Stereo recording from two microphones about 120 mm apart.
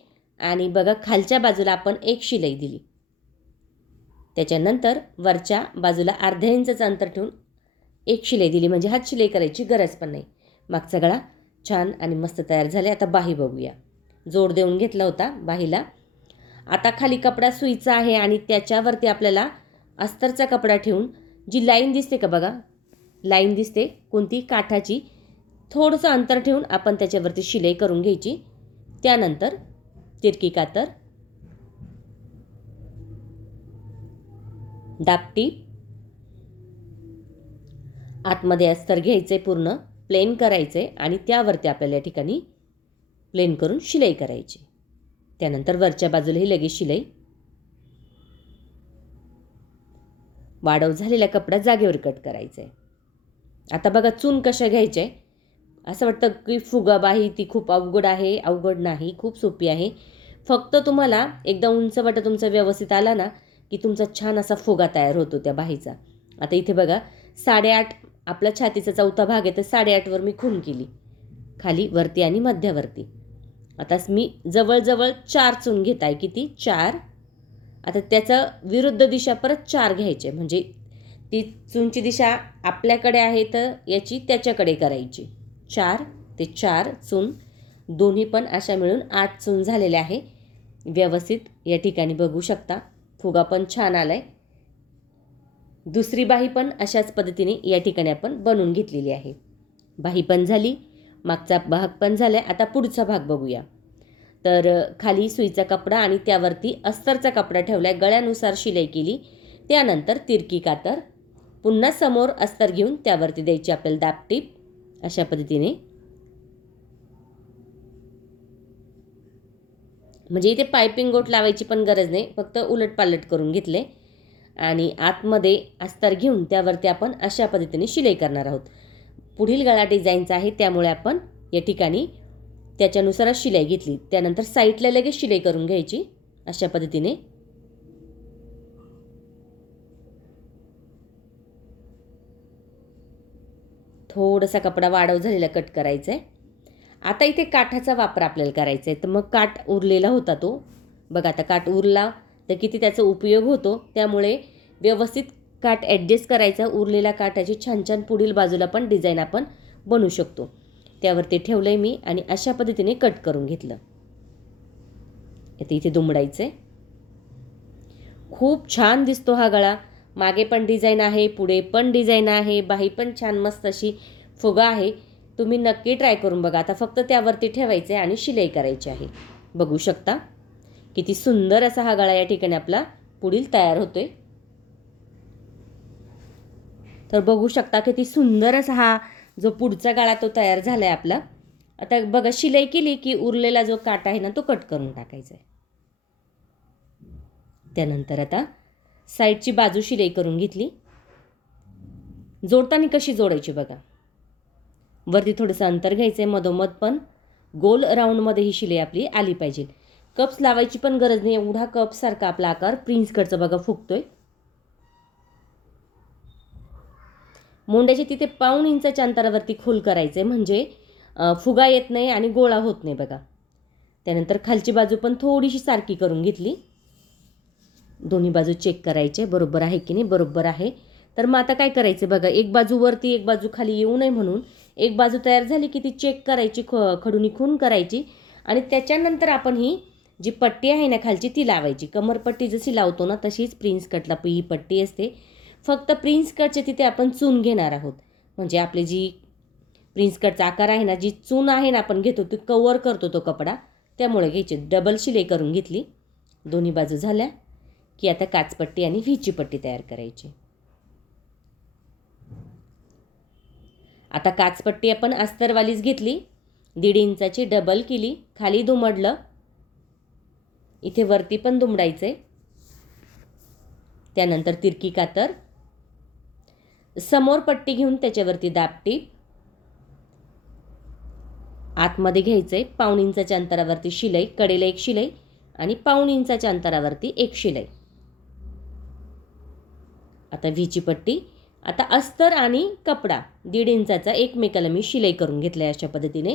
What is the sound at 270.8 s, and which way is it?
A woman's voice, 50° left (ahead or behind).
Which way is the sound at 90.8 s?
40° left (ahead or behind).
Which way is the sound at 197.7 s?
45° left (ahead or behind).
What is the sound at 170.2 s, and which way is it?
A woman's voice, 50° left (ahead or behind).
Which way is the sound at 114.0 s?
45° left (ahead or behind).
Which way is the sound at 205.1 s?
30° left (ahead or behind).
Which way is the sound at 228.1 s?
40° left (ahead or behind).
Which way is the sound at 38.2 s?
40° left (ahead or behind).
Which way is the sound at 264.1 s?
45° left (ahead or behind).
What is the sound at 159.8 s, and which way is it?
A woman's voice, 40° left (ahead or behind).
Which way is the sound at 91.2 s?
40° left (ahead or behind).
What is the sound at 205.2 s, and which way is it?
A woman's voice, 40° left (ahead or behind).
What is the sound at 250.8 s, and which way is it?
A woman's voice, 45° left (ahead or behind).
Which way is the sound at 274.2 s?
45° left (ahead or behind).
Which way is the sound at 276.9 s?
45° left (ahead or behind).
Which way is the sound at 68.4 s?
40° left (ahead or behind).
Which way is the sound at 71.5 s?
35° left (ahead or behind).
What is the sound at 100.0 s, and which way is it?
A woman's voice, 40° left (ahead or behind).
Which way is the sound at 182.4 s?
40° left (ahead or behind).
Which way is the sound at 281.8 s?
40° left (ahead or behind).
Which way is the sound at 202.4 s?
40° left (ahead or behind).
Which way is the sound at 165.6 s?
40° left (ahead or behind).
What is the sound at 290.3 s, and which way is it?
A woman's voice, 50° left (ahead or behind).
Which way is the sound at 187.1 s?
40° left (ahead or behind).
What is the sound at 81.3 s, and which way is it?
A woman's voice, 55° left (ahead or behind).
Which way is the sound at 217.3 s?
40° left (ahead or behind).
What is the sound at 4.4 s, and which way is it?
A woman's voice, 40° left (ahead or behind).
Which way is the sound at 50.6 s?
40° left (ahead or behind).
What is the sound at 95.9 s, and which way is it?
A woman's voice, 50° left (ahead or behind).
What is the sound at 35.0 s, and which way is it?
A woman's voice, 40° left (ahead or behind).